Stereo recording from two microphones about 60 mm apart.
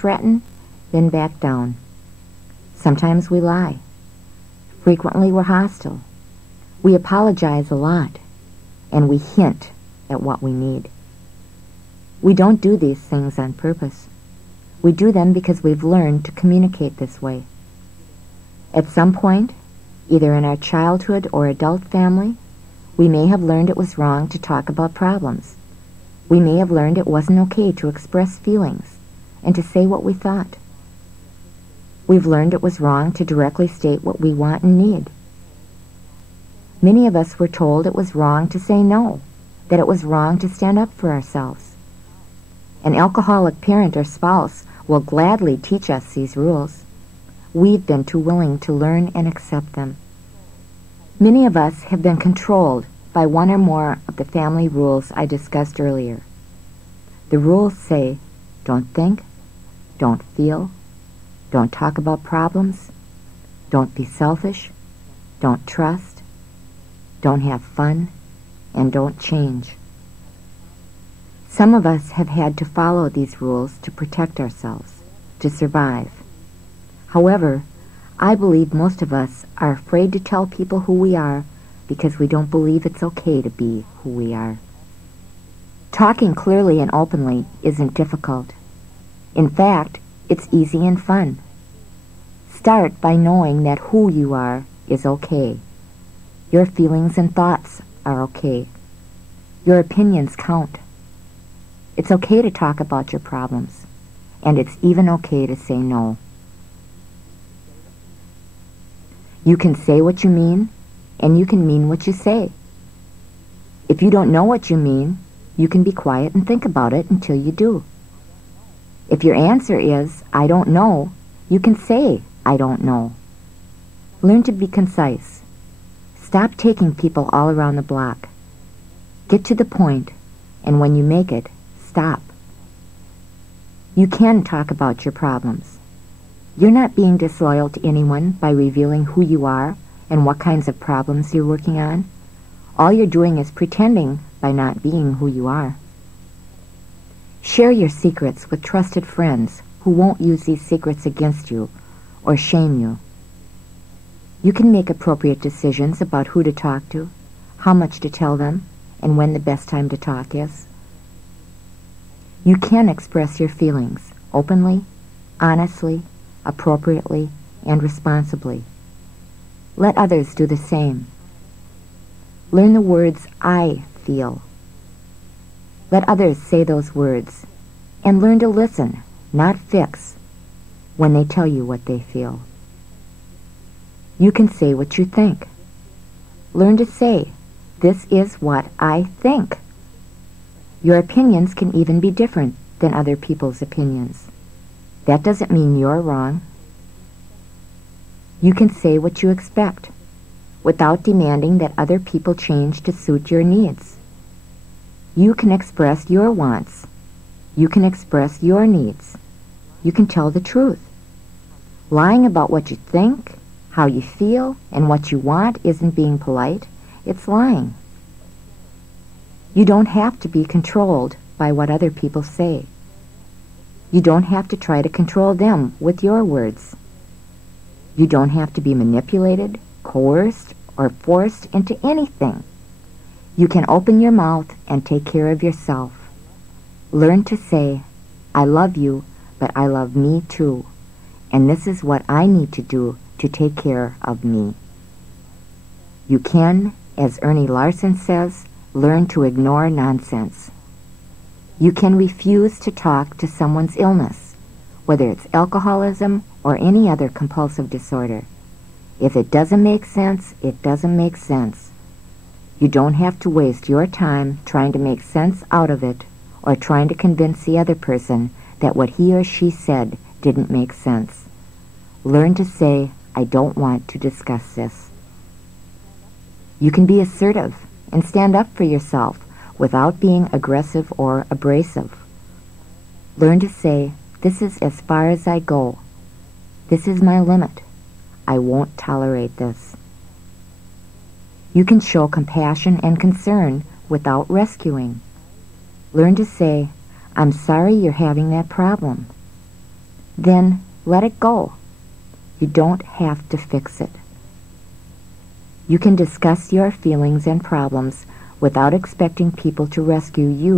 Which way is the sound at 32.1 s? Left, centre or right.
Left.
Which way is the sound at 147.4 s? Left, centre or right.
Left.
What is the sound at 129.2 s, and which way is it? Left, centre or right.
A woman's voice, left.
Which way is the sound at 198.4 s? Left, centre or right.
Left.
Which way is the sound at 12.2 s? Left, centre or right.
Left.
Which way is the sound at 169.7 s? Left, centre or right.
Left.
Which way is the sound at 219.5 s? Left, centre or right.
Left.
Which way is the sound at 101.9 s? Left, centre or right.
Left.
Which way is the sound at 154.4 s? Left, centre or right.
Left.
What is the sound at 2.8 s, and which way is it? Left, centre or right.
Speech, left.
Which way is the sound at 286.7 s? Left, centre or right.
Left.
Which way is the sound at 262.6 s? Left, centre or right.
Left.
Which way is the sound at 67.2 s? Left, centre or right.
Left.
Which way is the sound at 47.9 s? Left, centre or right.
Left.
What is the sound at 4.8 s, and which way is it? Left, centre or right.
Speech, left.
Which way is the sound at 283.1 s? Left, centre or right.
Left.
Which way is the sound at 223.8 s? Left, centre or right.
Left.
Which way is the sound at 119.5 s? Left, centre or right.
Left.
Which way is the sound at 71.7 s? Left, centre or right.
Left.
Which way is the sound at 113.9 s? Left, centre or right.
Left.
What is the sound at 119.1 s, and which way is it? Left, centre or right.
Speech, left.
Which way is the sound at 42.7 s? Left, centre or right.
Left.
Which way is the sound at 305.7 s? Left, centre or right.
Left.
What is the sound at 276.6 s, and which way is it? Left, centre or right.
A woman's voice, left.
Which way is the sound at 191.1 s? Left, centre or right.
Left.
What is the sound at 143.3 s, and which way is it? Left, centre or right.
Speech, left.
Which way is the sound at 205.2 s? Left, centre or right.
Left.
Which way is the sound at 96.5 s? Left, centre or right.
Left.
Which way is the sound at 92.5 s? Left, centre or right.
Left.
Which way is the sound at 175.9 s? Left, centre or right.
Left.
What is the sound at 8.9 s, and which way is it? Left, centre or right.
Speech, left.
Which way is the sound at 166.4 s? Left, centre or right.
Left.